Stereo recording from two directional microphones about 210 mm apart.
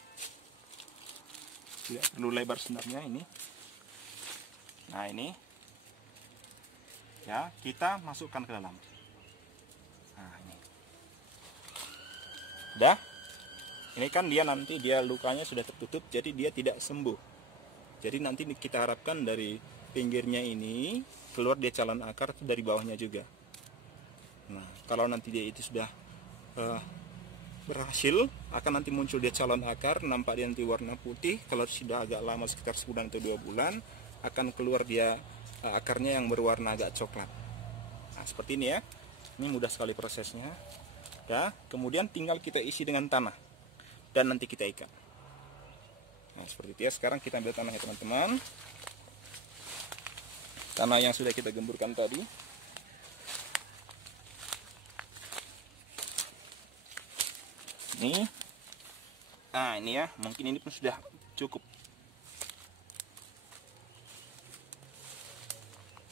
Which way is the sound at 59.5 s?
Centre (ahead or behind).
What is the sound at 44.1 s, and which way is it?
Speech, 30° left (ahead or behind).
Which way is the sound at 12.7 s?
30° left (ahead or behind).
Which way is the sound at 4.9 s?
5° left (ahead or behind).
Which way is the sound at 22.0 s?
35° left (ahead or behind).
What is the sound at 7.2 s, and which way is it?
Speech, centre (ahead or behind).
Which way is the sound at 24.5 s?
35° left (ahead or behind).